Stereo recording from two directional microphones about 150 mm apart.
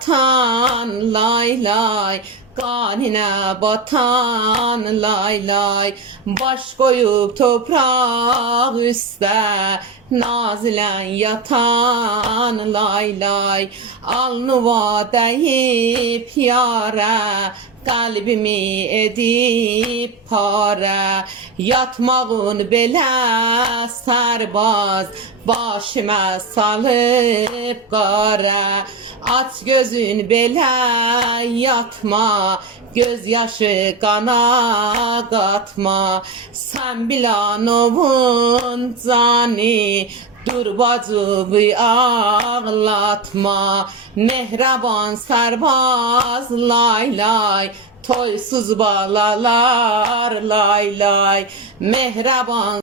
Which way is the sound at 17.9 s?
40° right (ahead or behind).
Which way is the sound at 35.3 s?
35° right (ahead or behind).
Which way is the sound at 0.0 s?
35° right (ahead or behind).